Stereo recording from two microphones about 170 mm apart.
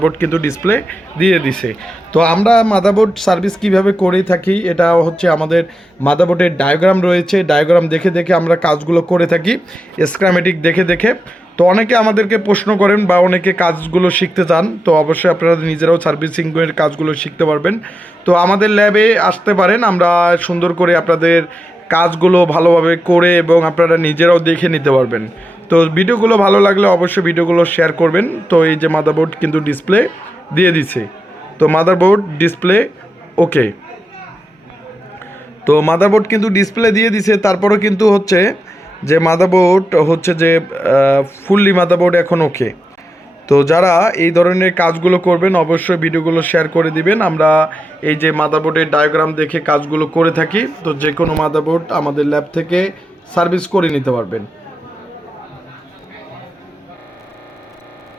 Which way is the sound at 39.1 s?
15° left (ahead or behind).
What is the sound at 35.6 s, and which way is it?
A man's voice, 15° left (ahead or behind).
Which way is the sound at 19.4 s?
5° left (ahead or behind).